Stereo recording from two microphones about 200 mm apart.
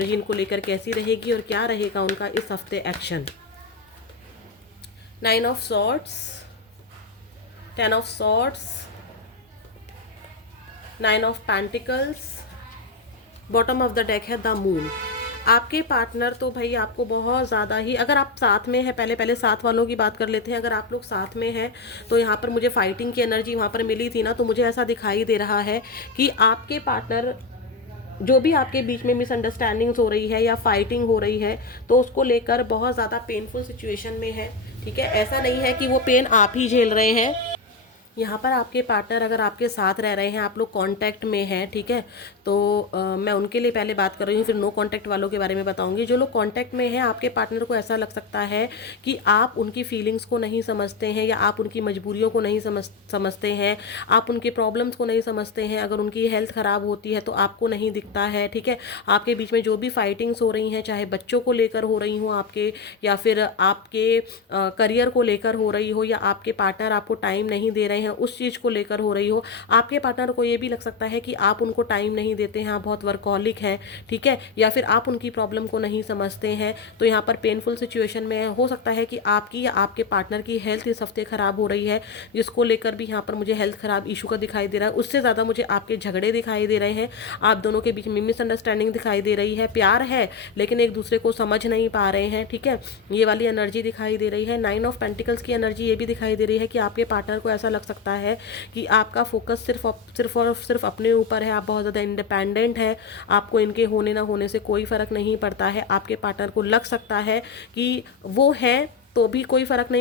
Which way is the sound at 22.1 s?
55° left (ahead or behind).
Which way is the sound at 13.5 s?
50° left (ahead or behind).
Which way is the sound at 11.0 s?
60° left (ahead or behind).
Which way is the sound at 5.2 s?
50° left (ahead or behind).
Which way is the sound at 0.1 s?
55° left (ahead or behind).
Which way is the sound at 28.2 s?
45° left (ahead or behind).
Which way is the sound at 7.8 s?
60° left (ahead or behind).